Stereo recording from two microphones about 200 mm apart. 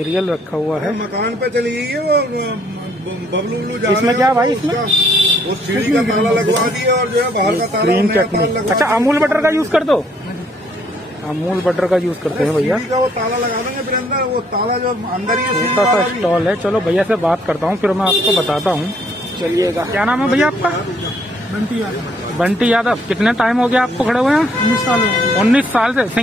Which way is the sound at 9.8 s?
Centre (ahead or behind).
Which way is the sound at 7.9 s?
10° right (ahead or behind).